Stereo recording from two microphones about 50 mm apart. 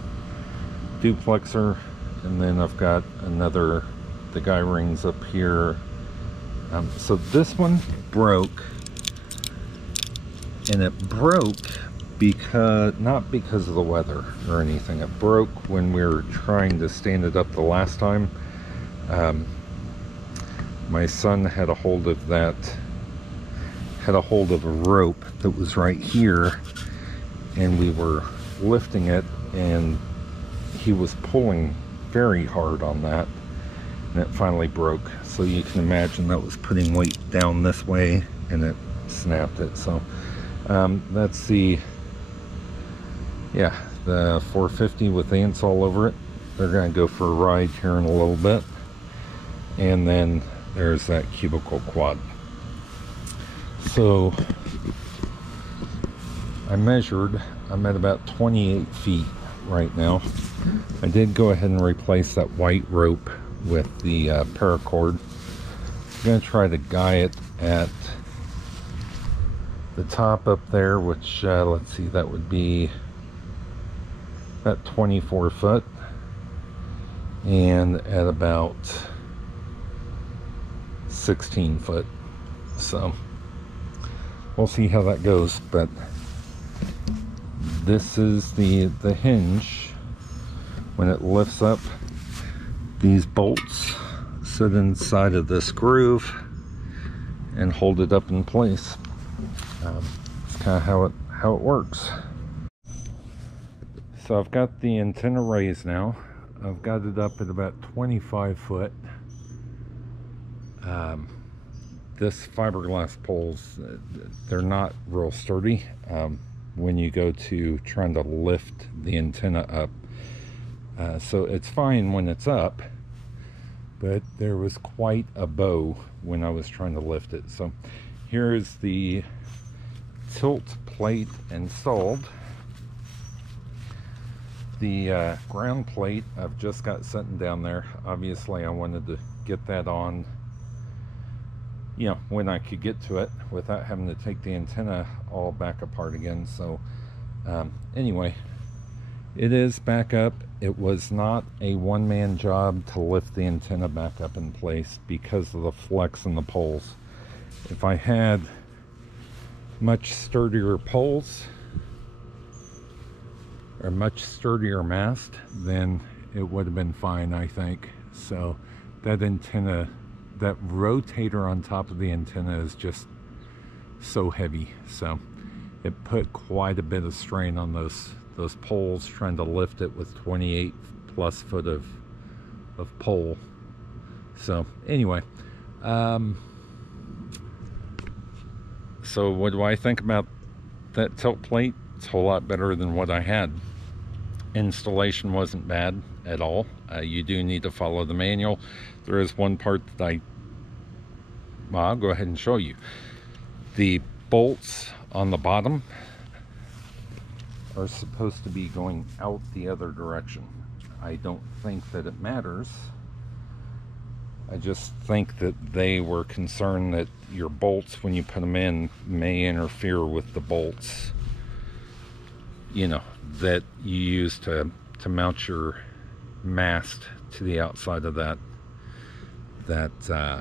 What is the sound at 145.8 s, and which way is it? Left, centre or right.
Speech, left.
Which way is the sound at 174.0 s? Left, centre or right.
Left.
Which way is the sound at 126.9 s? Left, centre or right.
Left.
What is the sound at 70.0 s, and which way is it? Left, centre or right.
Speech, right.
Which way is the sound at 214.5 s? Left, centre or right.
Left.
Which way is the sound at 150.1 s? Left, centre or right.
Left.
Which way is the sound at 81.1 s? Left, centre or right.
Right.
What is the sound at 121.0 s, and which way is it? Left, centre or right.
Speech, left.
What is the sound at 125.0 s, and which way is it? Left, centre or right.
Speech, left.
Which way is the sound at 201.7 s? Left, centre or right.
Centre.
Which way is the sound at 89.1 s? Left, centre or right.
Left.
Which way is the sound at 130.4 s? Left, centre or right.
Centre.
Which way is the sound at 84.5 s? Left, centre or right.
Left.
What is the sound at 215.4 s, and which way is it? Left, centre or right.
Speech, left.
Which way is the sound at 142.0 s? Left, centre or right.
Left.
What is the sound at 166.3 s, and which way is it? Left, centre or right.
Speech, left.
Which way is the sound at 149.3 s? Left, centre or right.
Left.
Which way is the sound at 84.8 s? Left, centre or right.
Left.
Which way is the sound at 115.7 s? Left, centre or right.
Left.